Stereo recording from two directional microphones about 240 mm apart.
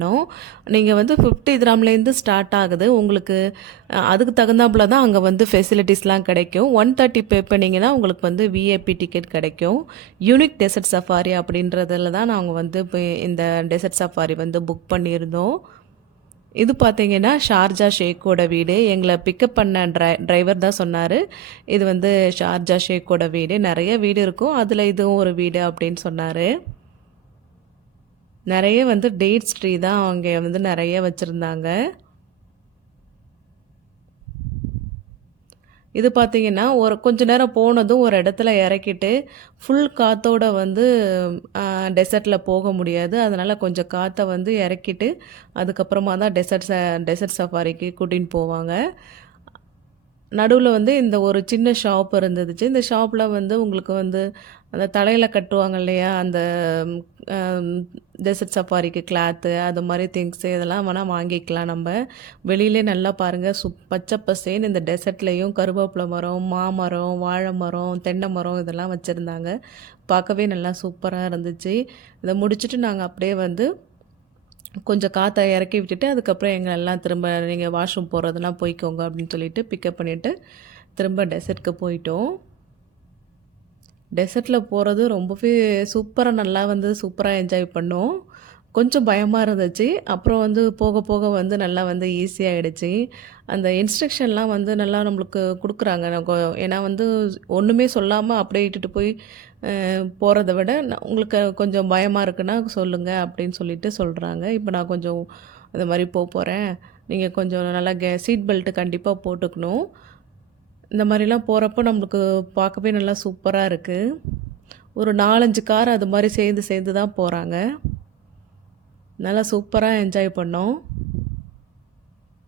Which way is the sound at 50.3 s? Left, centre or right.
Right.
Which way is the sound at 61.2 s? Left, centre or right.
Right.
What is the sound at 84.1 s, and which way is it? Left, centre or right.
Speech, right.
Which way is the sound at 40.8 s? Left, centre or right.
Right.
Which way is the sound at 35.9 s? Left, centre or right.
Right.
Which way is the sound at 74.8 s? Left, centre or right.
Right.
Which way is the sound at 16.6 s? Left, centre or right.
Right.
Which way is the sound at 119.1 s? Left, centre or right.
Right.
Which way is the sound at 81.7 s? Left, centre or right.
Right.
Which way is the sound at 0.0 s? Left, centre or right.
Right.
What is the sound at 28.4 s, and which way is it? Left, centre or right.
A woman's voice, right.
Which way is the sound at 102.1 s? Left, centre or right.
Right.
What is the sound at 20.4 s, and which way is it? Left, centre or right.
A woman's voice, right.